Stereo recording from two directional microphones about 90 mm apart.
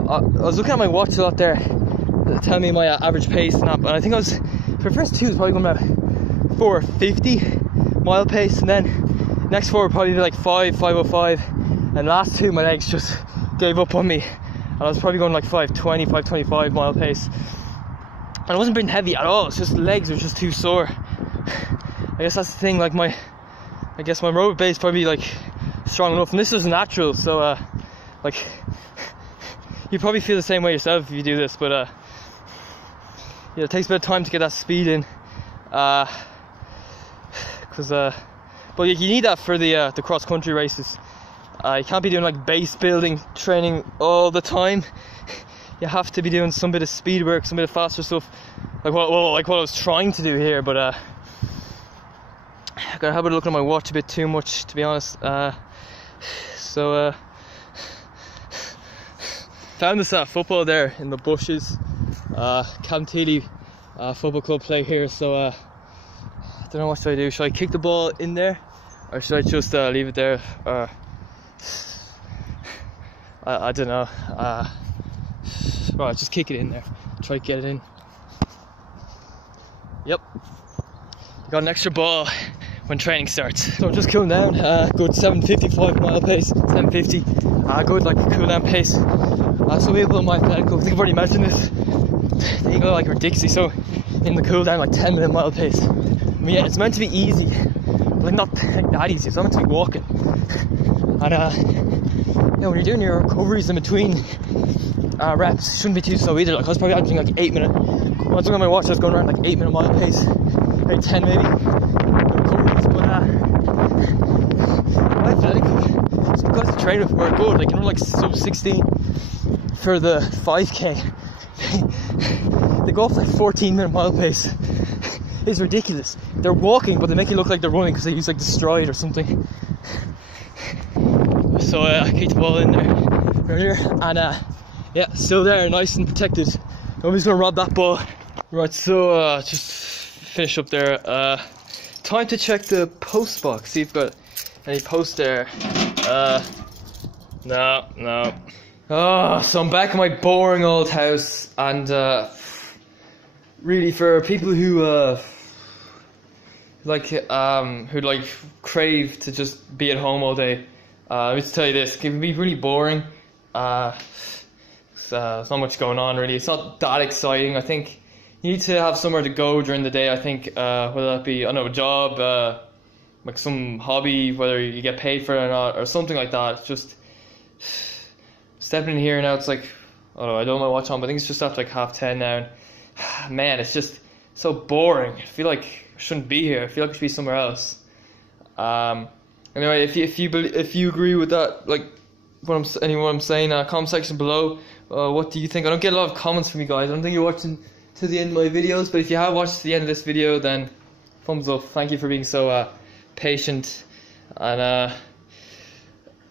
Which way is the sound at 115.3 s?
Centre (ahead or behind).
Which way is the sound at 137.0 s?
30° left (ahead or behind).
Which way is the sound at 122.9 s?
35° left (ahead or behind).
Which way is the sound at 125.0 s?
25° left (ahead or behind).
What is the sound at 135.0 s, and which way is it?
Speech, 60° left (ahead or behind).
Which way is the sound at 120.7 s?
65° left (ahead or behind).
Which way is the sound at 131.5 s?
Centre (ahead or behind).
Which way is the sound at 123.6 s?
45° left (ahead or behind).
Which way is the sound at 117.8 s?
10° left (ahead or behind).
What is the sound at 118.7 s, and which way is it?
Speech, 25° left (ahead or behind).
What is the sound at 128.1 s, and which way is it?
Speech, 40° left (ahead or behind).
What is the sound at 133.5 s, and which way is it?
Speech, 35° left (ahead or behind).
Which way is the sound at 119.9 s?
45° left (ahead or behind).